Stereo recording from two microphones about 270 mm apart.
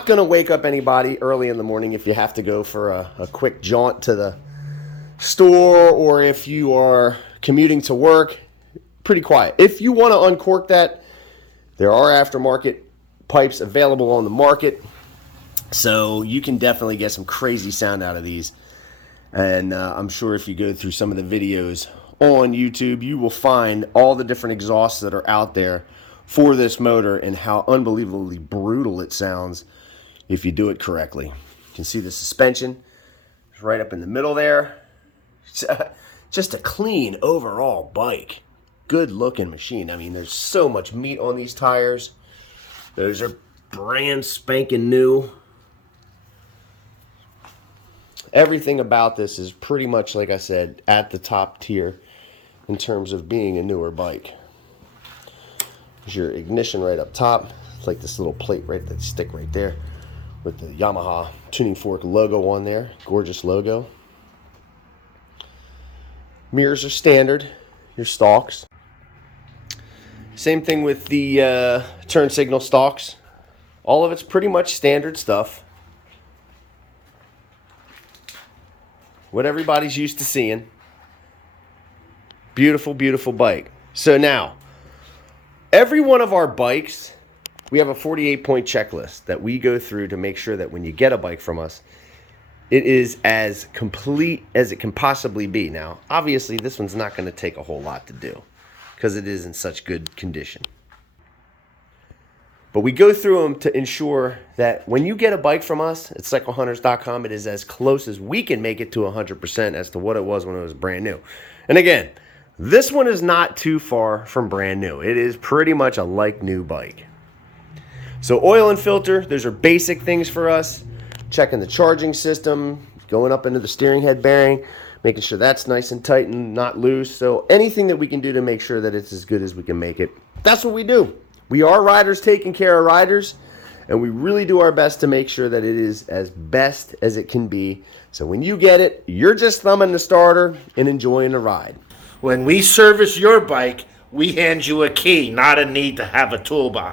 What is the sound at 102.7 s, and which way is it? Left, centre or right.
Speech, centre.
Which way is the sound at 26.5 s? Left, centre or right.
Centre.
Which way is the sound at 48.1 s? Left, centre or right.
Centre.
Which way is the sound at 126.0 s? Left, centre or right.
Centre.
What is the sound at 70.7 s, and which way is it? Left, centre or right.
Speech, centre.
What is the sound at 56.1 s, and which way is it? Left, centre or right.
Speech, centre.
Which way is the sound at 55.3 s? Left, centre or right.
Left.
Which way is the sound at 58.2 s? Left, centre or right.
Centre.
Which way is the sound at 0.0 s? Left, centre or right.
Centre.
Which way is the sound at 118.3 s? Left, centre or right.
Centre.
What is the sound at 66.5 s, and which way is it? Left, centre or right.
A man's voice, centre.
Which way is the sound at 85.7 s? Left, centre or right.
Centre.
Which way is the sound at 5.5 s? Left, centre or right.
Left.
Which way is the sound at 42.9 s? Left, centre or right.
Left.